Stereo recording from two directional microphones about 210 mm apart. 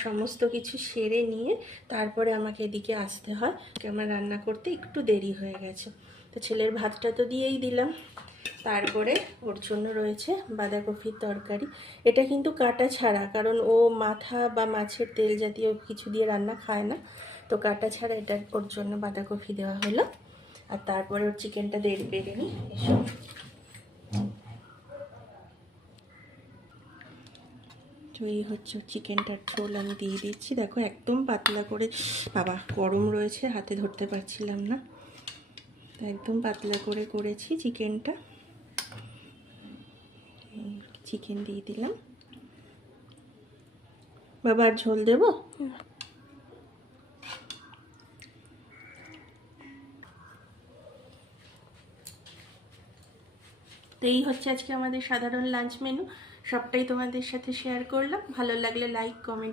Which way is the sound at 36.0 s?
35° right (ahead or behind).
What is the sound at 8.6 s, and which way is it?
Speech, 35° right (ahead or behind).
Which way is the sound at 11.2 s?
30° right (ahead or behind).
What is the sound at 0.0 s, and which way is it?
Speech, 35° right (ahead or behind).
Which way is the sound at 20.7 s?
20° right (ahead or behind).